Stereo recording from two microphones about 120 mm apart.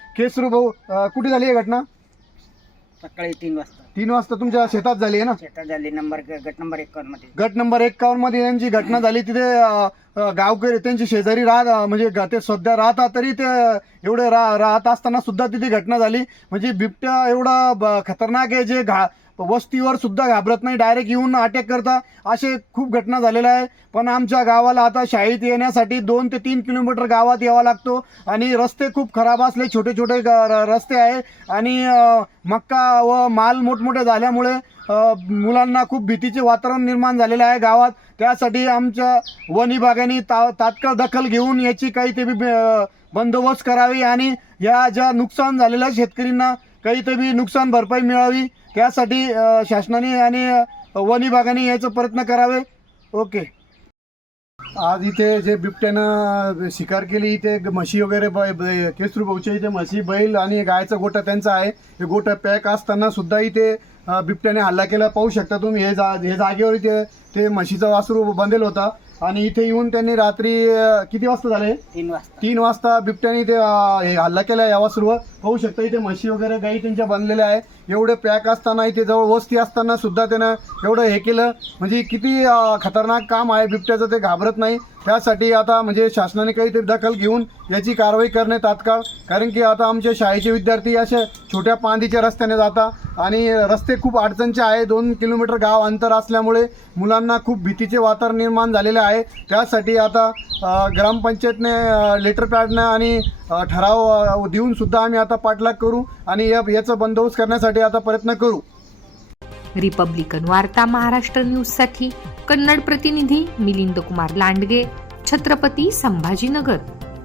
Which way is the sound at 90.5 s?
20° right (ahead or behind).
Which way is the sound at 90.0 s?
55° right (ahead or behind).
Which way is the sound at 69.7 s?
20° right (ahead or behind).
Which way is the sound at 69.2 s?
50° right (ahead or behind).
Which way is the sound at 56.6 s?
50° right (ahead or behind).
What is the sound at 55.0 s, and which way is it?
Speech, 55° right (ahead or behind).